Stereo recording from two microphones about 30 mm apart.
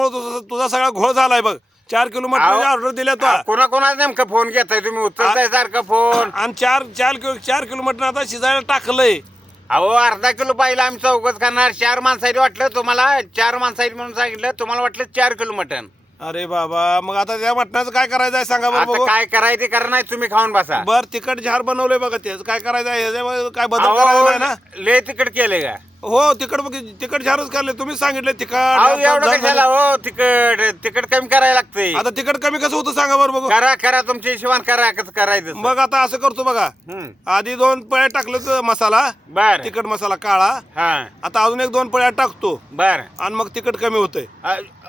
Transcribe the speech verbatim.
तुझा सगळा घोळ झालाय बघ. चार किलो मटणाची ऑर्डर दिल्या तो. कोणा कोणा नेमकं फोन घेताय तुम्ही, उचलताय सारखं फोन. आणि चार चार किलो चार किलो मटण आता शिजायला टाकलंय. अहो अर्धा किलो पाहिलं आम्ही चौकच करणार. चार माणसाची वाटलं तुम्हाला, चार माणसाची म्हणून सांगितलं तुम्हाला, वाटलं चार किलो मटण. अरे बाबा मग आता त्या मटणाचं काय करायचं आहे सांगा बरं. काय करायचं करा, नाही तुम्ही खाऊन बसा. बर तिखट झार बनवलंय बघा, त्याचं काय करायचं आहे, काय बदल करायचा नाही ना. लय तिखट केलंय का? हो तिखट तिखट झारच करले तुम्ही सांगितलं. तिखट एवढं कशाला हो, तिखट तिखट कमी करायला लागतंय. आता तिखट कमी कसं होतं सांगा बरं बघू. करा करा तुमच्या हिशोबान करा कसं करायचं. मग आता असं करतो बघा, आधी दोन पळ्या टाकलं मसाला, बर तिखट मसाला काळा. हा आता अजून एक दोन पळ्या टाकतो, बर आणि मग तिखट कमी होतंय.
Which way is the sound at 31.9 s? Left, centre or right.
Centre.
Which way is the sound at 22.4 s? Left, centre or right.
Right.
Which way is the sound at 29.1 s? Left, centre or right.
Right.